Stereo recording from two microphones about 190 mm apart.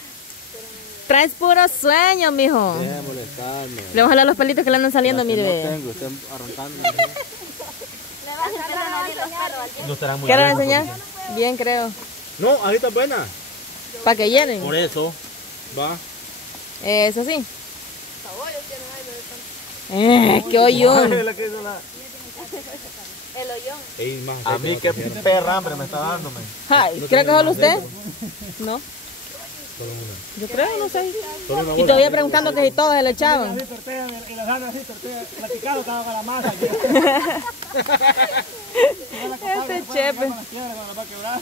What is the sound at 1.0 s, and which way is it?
Speech, 40° left (ahead or behind).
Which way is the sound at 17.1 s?
30° left (ahead or behind).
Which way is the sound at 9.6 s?
20° left (ahead or behind).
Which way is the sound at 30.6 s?
40° left (ahead or behind).